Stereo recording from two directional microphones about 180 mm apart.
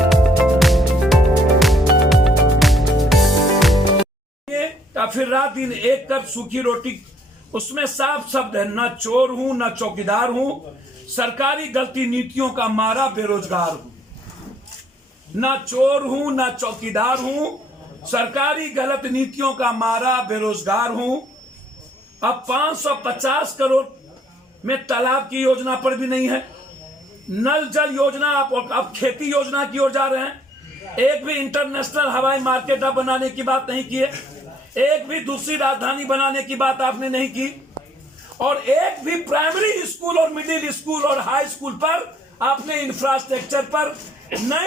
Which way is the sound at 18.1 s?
10° right (ahead or behind).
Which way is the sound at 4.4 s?
5° right (ahead or behind).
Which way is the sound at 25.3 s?
10° right (ahead or behind).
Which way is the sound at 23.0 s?
10° right (ahead or behind).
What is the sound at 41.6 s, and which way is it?
A man's voice, 10° right (ahead or behind).